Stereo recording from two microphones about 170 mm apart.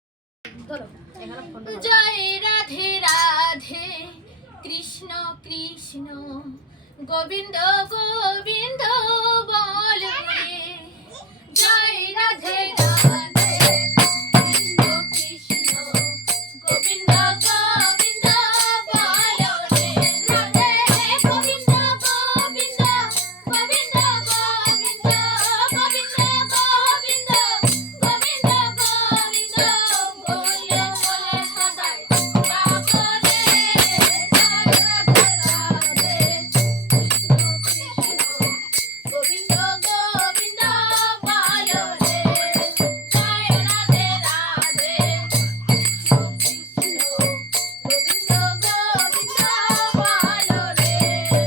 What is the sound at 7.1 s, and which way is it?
Child singing, 25° left (ahead or behind).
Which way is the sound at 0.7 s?
5° left (ahead or behind).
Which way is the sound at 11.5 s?
20° left (ahead or behind).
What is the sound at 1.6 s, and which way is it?
Child singing, 25° left (ahead or behind).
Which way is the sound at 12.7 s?
20° left (ahead or behind).